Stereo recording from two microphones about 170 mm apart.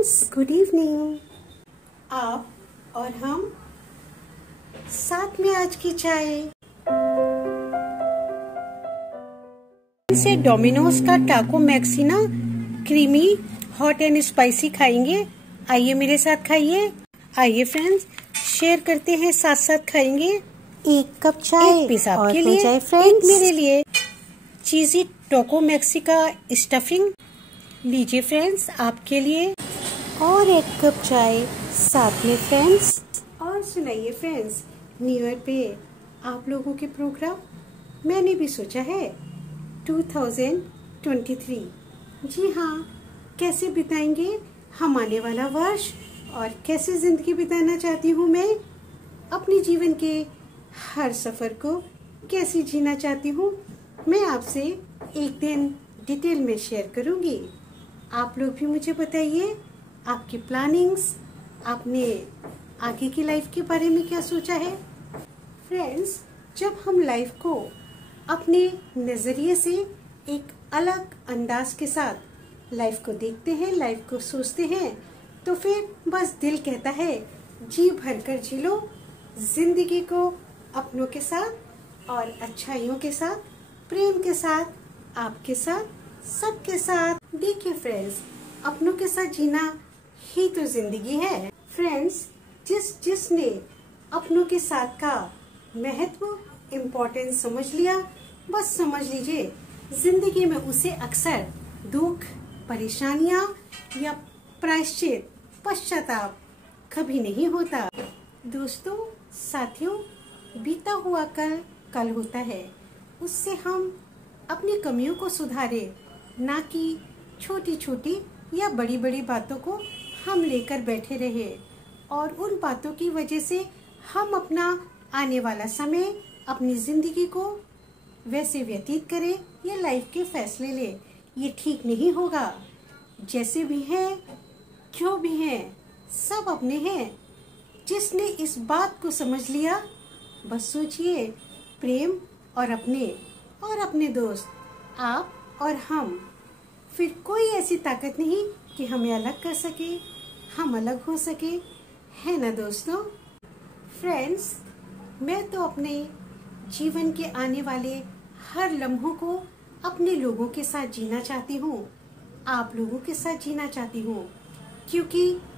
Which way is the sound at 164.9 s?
5° left (ahead or behind).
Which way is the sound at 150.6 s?
5° left (ahead or behind).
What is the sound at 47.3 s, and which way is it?
A woman's voice, 5° left (ahead or behind).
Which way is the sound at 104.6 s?
5° left (ahead or behind).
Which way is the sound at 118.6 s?
5° left (ahead or behind).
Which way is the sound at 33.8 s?
5° left (ahead or behind).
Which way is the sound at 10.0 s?
Centre (ahead or behind).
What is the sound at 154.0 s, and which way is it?
A woman's voice, 5° left (ahead or behind).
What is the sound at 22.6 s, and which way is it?
Speech, 15° right (ahead or behind).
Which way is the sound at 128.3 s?
5° left (ahead or behind).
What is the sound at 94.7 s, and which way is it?
A woman's voice, 10° left (ahead or behind).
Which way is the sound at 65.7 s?
5° left (ahead or behind).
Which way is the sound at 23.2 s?
Centre (ahead or behind).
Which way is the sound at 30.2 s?
25° right (ahead or behind).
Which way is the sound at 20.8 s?
20° right (ahead or behind).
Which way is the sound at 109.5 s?
5° left (ahead or behind).